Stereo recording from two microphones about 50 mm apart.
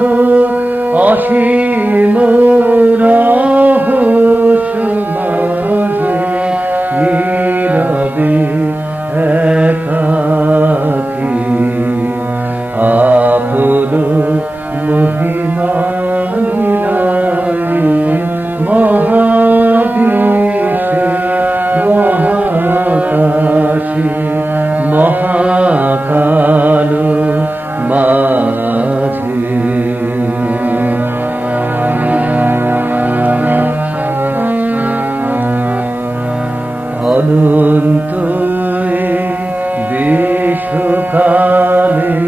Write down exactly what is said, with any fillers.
অসীম রহস্য মাঝে নীরবে একাকী আপন মহিমা মহাবিশ্বে মহাকাশে মহাকাল মাঝে অনন্ত বিশ্বকালে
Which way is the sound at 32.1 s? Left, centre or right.
Right.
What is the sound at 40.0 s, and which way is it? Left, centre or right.
Carnatic music, right.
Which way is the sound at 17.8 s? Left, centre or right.
Right.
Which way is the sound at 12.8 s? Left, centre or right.
Right.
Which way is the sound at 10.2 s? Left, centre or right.
Right.